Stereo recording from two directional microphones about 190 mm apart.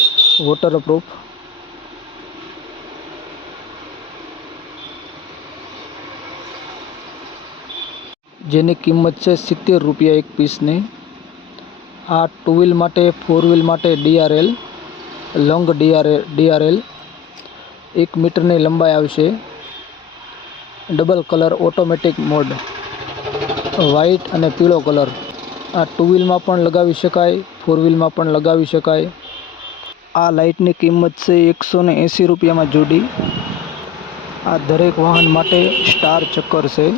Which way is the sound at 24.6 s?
30° left (ahead or behind).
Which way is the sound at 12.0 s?
35° left (ahead or behind).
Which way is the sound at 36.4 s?
55° left (ahead or behind).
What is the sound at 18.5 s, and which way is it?
Speech, 30° left (ahead or behind).